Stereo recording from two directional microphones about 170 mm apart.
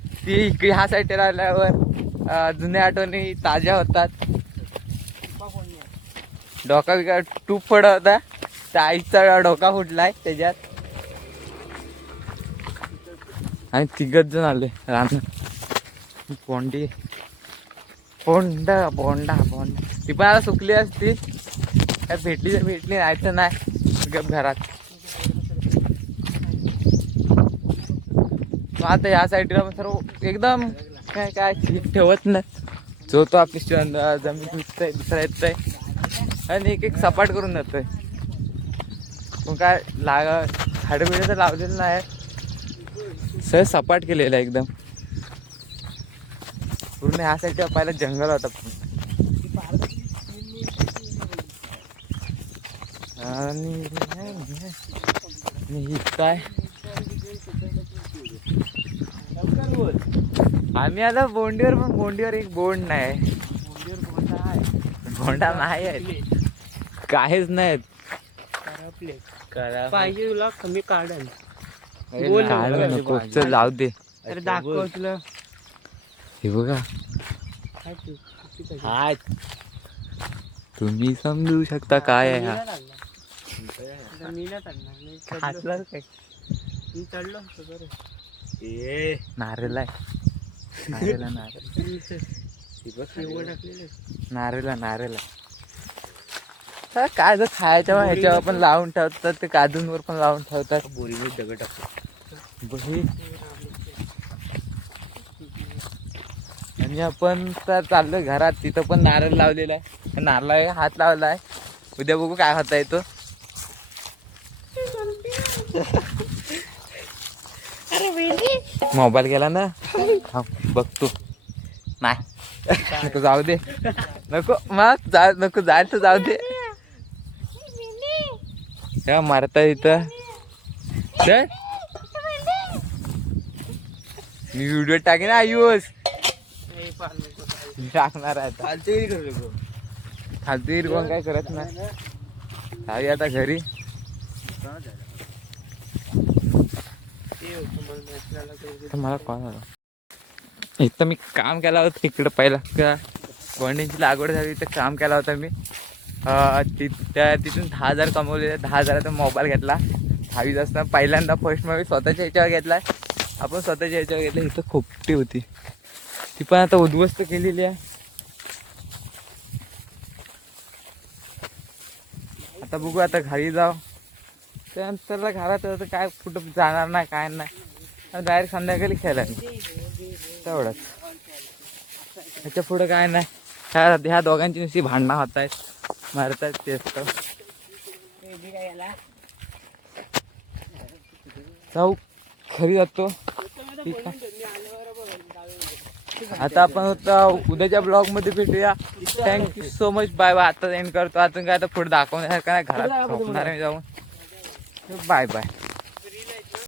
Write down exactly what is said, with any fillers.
ती इकडे ह्या साईडला आल्यावर जुन्या आठवणी ताज्या होतात. डोका बिका टूप पडत होता, त्या आईचा डोका फुटलाय त्याच्यात. आणि तिघच जण आले राहणार. पोंडी पोंडा बोंडा बोंडा ती पण आता सुकली असती, काय भेटली तर भेटली, नाही तर नाही गप घरात. आता ह्या साईडला पण सर्व एकदम काय काय ठेवत नाही. जो तो आपली जमीन निघतंय, दुसरा येतंय आणि एक एक सपाट करून जातोय. पण काय लाग झाडं बिडं तर लावलेलं नाही, सगळं सपाट केलेलं आहे एकदम पूर्ण. ह्या साईडच्या पहिला जंगल होता. आणि काय आम्ही आता बोंडीवर, पण बोंडीवर एक बोंड नाही, बोंडा नाही आहे, काहीच नाहीत. पाहिजे तुला कमी काढन नको, चल जाऊ दे. अरे दाखव तुला, हे बघा हाय, तुम्ही समजू शकता काय आहे हा. नारळ आहे, नारळ नारळ नारळ नारळ काय जर खायच्या ह्याच्यावर पण लावून ठेवतात, ते काजूंवर पण लावून ठेवतात. बोरीवर दगड टाकतात बोरी. आणि आपण तर चाललोय घरात, तिथं पण नारळ लावलेला आहे, नारळाला हात लावला आहे. उद्या बघू काय होता येतो. मोबाईल गेला ना, बघतो नाही नको जाऊ दे, नको मग जा, नको जायचं जाऊ दे. मारता इथं चल, मी व्हिडिओ टाकेन आयुष टाकणार आहे. फालतूगिरी फालतूगिरी कोण काय करत नाही. आई आता घरी मला कॉल आला. इथं मी काम केला होता, इकडं पहिला का गोंड्यांची लागवड झाली, इथं काम केला होता मी. त्या तिथून दहा हजार कमवले. दहा हजाराचा मोबाईल घेतला दहावीत असताना पहिल्यांदा. फर्स्ट मध्ये स्वतःच्या ह्याच्यावर घेतला, आपण स्वतःच्या ह्याच्यावर घेतला. इथं खोपटी होती, ती पण आता उद्ध्वस्त केलेली आहे. आता बघू, आता घरी जाऊ. त्यानंतरला घरात तर काय कुठं जाणार नाही, काय नाही, डायरेक्ट संध्याकाळी खेळायला तेवढंच. ह्याच्या पुढं काय नाही. ह्या ह्या दोघांची नुसती भांडणं होत आहेत, मारतात तेच. तर जाऊ घरी जातो. ठीक आहे, आता आपण होता उद्याच्या ब्लॉगमध्ये भेटूया. Thank you so much, bye bye. आता एंड करतो. अजून काय आता पुढे दाखवण्यासारखं नाही, घरात झोपणार आहे मी जाऊन. Bye bye.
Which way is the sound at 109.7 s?
40° right (ahead or behind).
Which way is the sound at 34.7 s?
20° right (ahead or behind).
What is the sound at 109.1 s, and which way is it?
Speech, 65° right (ahead or behind).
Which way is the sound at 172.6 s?
15° right (ahead or behind).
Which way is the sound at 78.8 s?
45° right (ahead or behind).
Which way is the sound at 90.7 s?
50° left (ahead or behind).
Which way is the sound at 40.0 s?
5° right (ahead or behind).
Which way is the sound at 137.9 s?
10° right (ahead or behind).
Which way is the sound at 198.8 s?
30° right (ahead or behind).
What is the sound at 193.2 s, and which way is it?
Snake, 30° right (ahead or behind).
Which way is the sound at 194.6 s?
45° right (ahead or behind).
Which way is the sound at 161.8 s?
25° right (ahead or behind).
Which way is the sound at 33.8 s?
35° right (ahead or behind).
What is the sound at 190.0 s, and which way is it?
Walk, 55° right (ahead or behind).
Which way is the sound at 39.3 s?
30° right (ahead or behind).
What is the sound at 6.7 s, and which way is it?
Speech, 10° right (ahead or behind).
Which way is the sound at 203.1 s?
25° right (ahead or behind).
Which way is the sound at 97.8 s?
15° right (ahead or behind).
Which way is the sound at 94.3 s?
15° right (ahead or behind).